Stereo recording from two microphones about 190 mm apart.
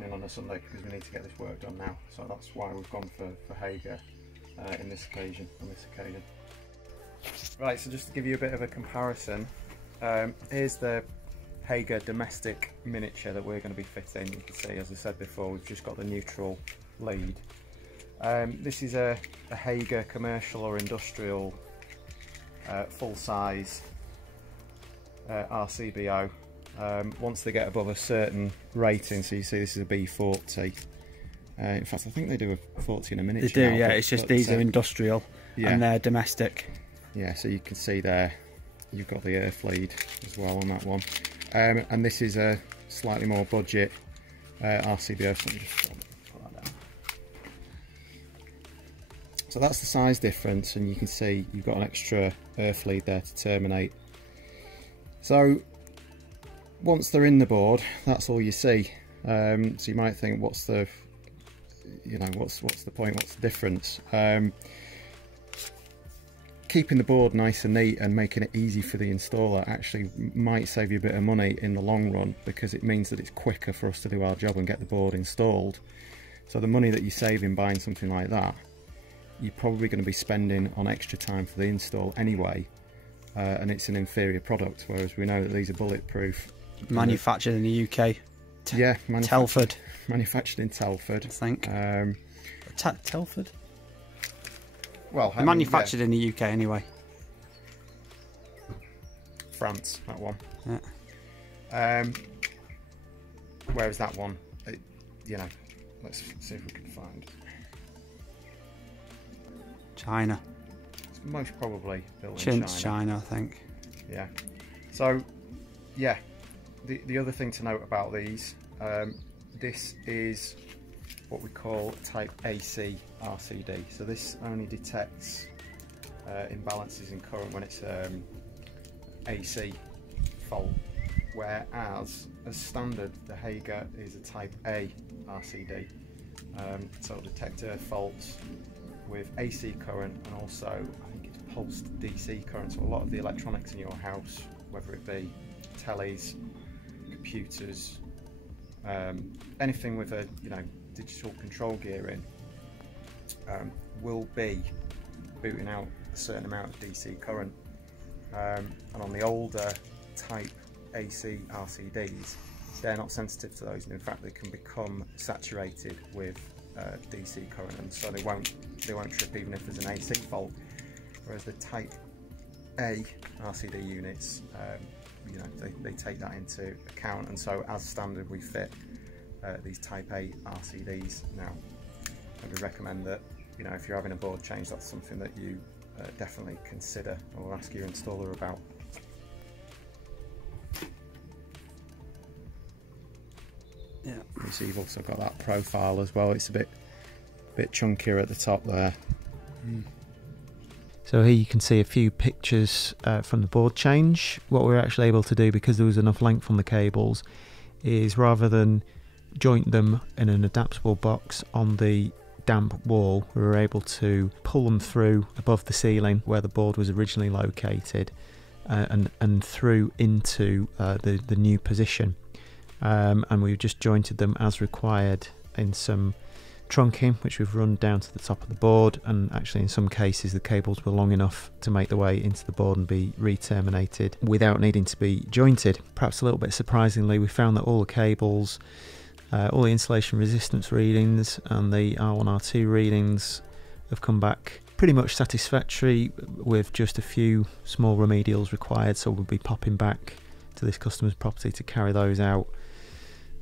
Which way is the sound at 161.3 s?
20° right (ahead or behind).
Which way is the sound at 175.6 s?
15° right (ahead or behind).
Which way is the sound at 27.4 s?
35° right (ahead or behind).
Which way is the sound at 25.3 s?
15° right (ahead or behind).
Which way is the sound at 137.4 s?
10° right (ahead or behind).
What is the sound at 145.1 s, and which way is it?
Speech, 10° right (ahead or behind).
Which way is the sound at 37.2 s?
55° right (ahead or behind).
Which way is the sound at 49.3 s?
55° right (ahead or behind).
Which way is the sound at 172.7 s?
10° right (ahead or behind).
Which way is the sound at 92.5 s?
Centre (ahead or behind).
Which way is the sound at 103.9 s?
15° right (ahead or behind).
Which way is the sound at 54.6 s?
60° right (ahead or behind).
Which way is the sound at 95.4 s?
Centre (ahead or behind).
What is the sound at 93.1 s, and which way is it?
Speech, 10° left (ahead or behind).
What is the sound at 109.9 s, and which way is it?
Speech, centre (ahead or behind).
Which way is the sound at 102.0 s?
5° left (ahead or behind).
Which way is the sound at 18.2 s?
15° right (ahead or behind).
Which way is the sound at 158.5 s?
Centre (ahead or behind).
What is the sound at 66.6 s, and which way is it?
Speech, 60° right (ahead or behind).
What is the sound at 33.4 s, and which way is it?
Speech, 5° right (ahead or behind).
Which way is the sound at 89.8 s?
55° right (ahead or behind).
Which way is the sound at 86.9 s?
Centre (ahead or behind).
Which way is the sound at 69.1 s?
65° right (ahead or behind).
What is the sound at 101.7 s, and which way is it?
Speech, 15° right (ahead or behind).